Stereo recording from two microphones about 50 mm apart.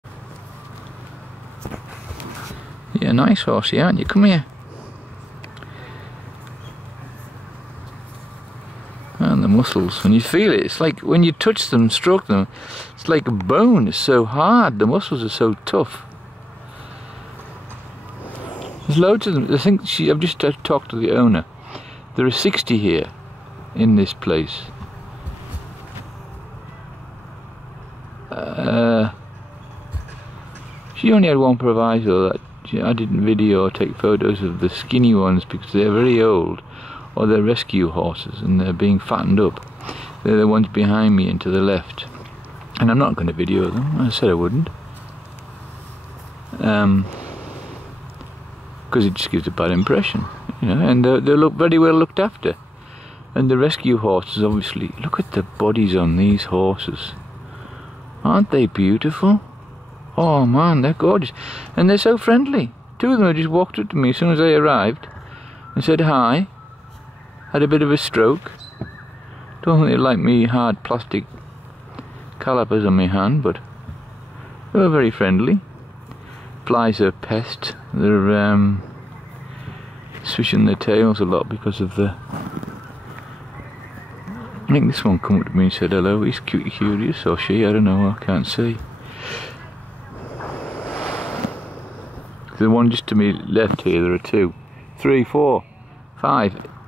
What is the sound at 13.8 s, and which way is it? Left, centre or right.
Speech, centre.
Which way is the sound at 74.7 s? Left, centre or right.
Centre.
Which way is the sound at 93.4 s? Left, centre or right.
Centre.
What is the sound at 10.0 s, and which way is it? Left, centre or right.
Speech, centre.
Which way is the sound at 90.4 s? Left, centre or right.
Left.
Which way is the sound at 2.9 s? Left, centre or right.
Centre.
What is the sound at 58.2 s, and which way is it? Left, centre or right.
Speech, centre.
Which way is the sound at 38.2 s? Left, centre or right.
Centre.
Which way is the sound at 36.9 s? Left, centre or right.
Centre.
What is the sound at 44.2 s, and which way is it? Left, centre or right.
Speech, left.